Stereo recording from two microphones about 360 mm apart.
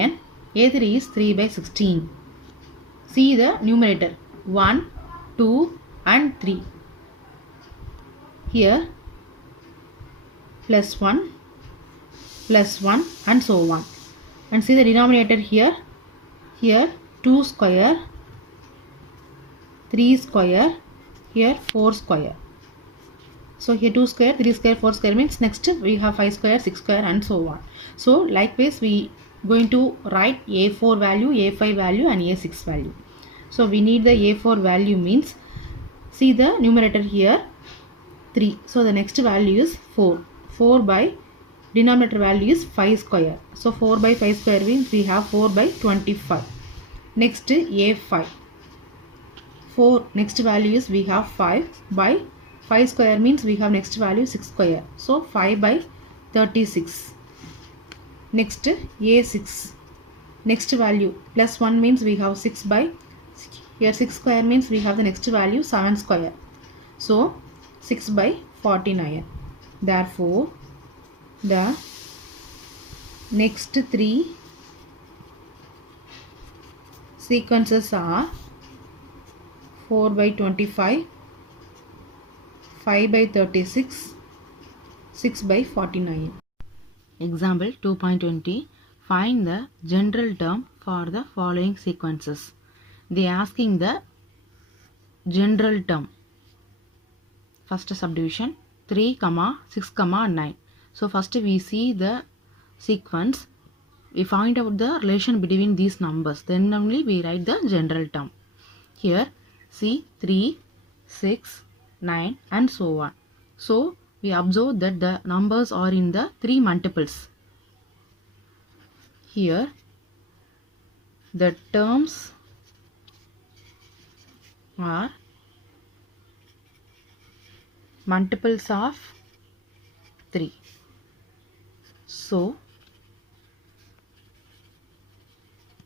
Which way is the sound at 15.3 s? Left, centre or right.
Right.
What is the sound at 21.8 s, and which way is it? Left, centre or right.
Speech, right.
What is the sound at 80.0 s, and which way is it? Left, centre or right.
Speech, centre.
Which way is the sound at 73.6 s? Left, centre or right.
Centre.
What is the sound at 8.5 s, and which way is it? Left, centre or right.
Speech, right.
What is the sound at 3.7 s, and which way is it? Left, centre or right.
A woman's voice, centre.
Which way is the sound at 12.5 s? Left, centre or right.
Right.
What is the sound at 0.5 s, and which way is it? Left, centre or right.
A woman's voice, centre.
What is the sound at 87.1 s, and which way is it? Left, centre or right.
Speech, left.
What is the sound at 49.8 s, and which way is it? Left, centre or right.
A woman's voice, right.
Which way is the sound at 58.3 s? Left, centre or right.
Centre.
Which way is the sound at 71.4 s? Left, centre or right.
Centre.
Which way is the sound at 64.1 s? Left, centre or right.
Centre.